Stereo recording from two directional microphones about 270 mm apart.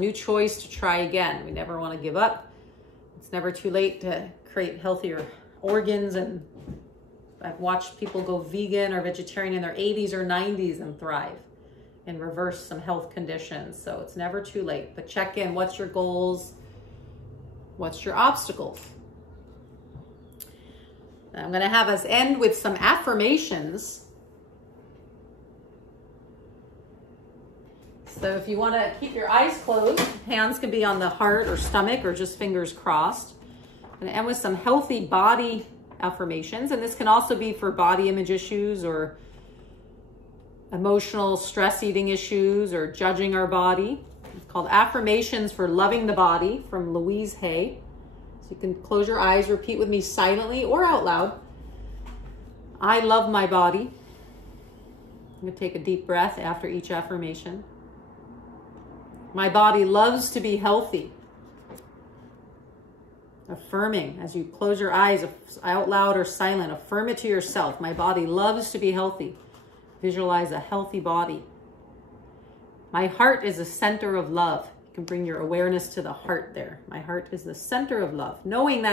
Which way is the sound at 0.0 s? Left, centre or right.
Centre.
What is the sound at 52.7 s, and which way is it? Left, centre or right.
Speech, centre.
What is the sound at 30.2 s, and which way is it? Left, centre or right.
A woman's voice, centre.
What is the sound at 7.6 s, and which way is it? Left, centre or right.
Speech, centre.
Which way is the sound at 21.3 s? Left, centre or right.
Centre.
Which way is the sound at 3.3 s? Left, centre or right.
Centre.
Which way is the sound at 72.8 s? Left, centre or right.
Centre.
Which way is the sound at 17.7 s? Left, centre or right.
Centre.